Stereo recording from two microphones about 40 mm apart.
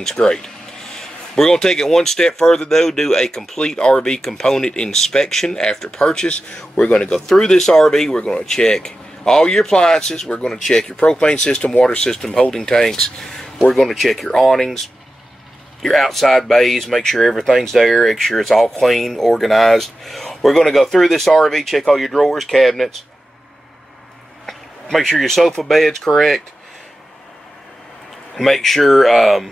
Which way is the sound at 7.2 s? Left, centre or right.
Centre.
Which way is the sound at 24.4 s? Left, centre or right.
Centre.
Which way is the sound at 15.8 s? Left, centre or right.
Centre.